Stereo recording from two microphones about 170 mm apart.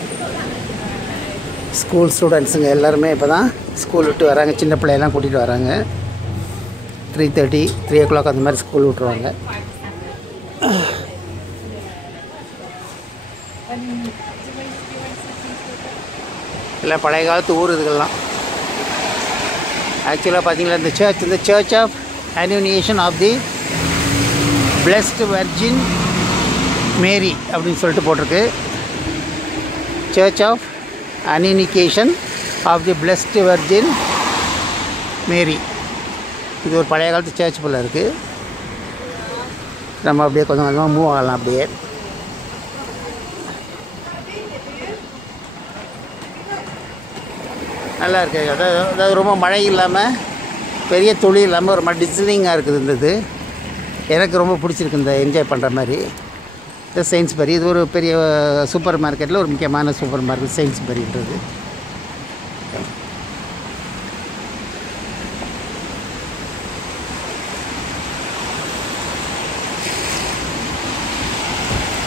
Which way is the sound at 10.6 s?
35° right (ahead or behind).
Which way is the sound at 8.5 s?
15° right (ahead or behind).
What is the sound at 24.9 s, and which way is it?
Speech, 5° right (ahead or behind).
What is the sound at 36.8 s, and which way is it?
Speech, 5° left (ahead or behind).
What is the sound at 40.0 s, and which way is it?
Speech, 5° right (ahead or behind).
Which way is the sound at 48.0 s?
5° left (ahead or behind).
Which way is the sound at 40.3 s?
20° right (ahead or behind).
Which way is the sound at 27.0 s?
5° right (ahead or behind).